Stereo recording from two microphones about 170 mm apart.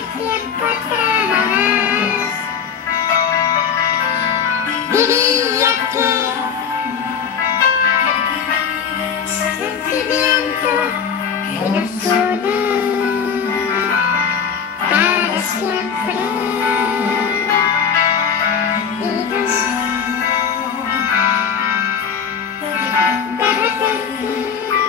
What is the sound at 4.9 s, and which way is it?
Music, 15° right (ahead or behind).